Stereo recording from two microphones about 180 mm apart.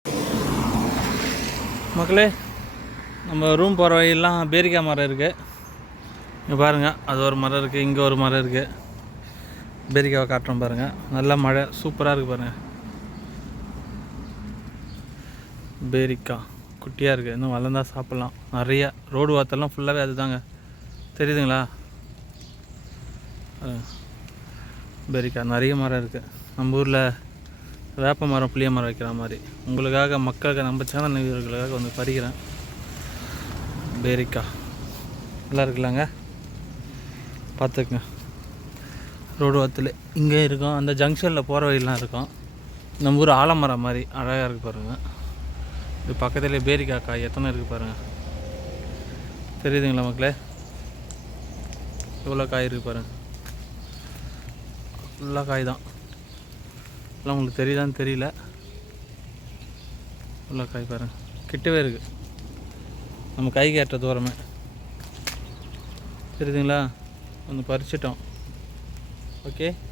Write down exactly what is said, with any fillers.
மக்களே, நம்ம ரூம் போகிற வழியெல்லாம் பேரிக்காய் மரம் இருக்குது. இங்கே பாருங்கள், அது ஒரு மரம் இருக்குது, இங்கே ஒரு மரம் இருக்குது. பேரிக்காவை காட்டுறோம் பாருங்கள். நல்லா மழை சூப்பராக இருக்குது பாருங்கள். பேரிக்காய் குட்டியாக இருக்குது, இன்னும் வளர்ந்தா சாப்பிட்லாம். நிறையா ரோடு வார்த்தெல்லாம் ஃபுல்லாகவே அது தாங்க, தெரியுதுங்களா? பேரிக்காய் நிறைய மரம் இருக்குது. நம்ம ஊரில் வேப்ப மரம் புளிய மரம் வைக்கிற மாதிரி உங்களுக்காக, மக்களுக்கு, நம்ம சேனல் நிறுவனங்களுக்காக வந்து பறிக்கிறேன். பேரிக்காய் நல்லா இருக்குல்லாங்க, பார்த்துக்குங்க. ரோடு வாரத்தில் இங்கே இருக்கும், அந்த ஜங்ஷனில் போகிற வழியெலாம் இருக்கும். நம்ம ஊர் ஆலமரம் மாதிரி அழகாக இருக்குது பாருங்கள். இது பக்கத்துலேயே பேரிக்காய் காய் எத்தனை இருக்குது பாருங்கள், தெரியுதுங்களா மக்களே? எவ்வளோ காய் இருக்குது பாருங்கள், ஃபுல்லாக காய் தான். எல்லாம் உங்களுக்கு தெரியுதான்னு தெரியல, ஃபுல்லாக காய் பாருங்கள். கிட்டவே இருக்குது, நம்ம கை கேட்ட தூரமே, தெரியுதுங்களா? வந்து பறிச்சிட்டோம். ஓகே.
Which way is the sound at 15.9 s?
5° left (ahead or behind).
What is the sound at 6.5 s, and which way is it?
Speech, 5° left (ahead or behind).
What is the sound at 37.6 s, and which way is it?
Speech, 5° left (ahead or behind).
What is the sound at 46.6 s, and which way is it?
Speech, 5° right (ahead or behind).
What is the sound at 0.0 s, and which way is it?
Vehicle, 45° right (ahead or behind).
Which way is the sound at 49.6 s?
10° left (ahead or behind).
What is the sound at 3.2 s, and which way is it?
Speech, 30° left (ahead or behind).